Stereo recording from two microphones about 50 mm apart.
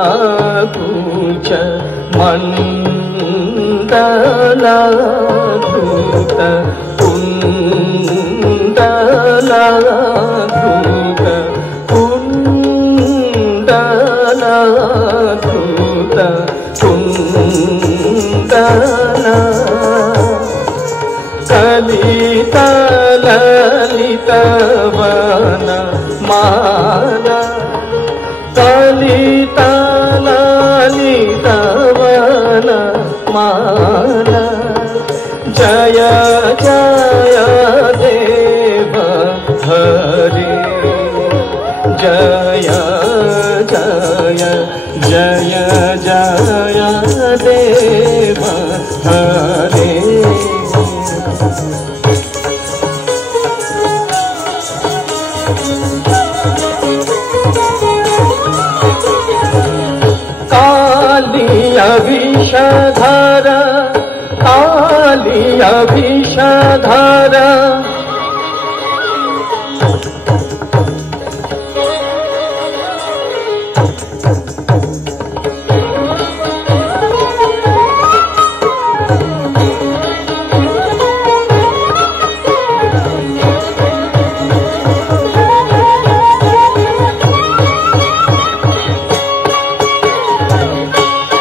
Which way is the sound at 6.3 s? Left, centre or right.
Left.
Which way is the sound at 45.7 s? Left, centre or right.
Centre.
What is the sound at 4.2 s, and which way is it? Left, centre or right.
Music, left.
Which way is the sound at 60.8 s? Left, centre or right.
Left.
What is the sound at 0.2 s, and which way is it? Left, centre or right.
Carnatic music, left.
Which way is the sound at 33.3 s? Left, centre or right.
Left.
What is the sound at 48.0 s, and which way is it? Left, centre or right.
Music, left.